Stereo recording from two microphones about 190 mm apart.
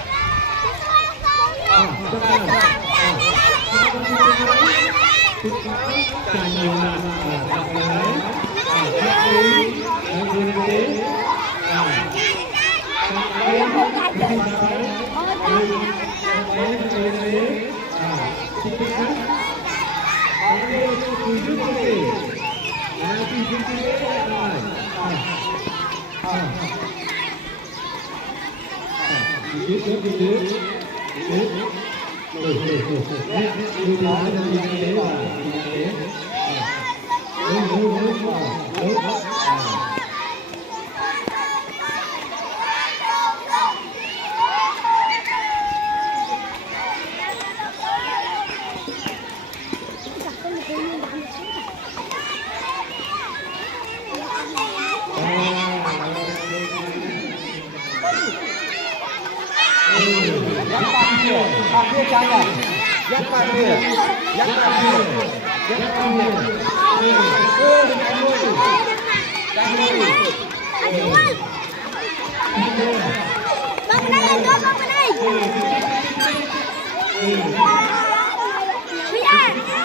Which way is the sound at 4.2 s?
20° right (ahead or behind).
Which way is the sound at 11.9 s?
35° right (ahead or behind).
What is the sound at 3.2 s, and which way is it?
Children playing, 30° right (ahead or behind).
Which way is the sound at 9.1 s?
35° right (ahead or behind).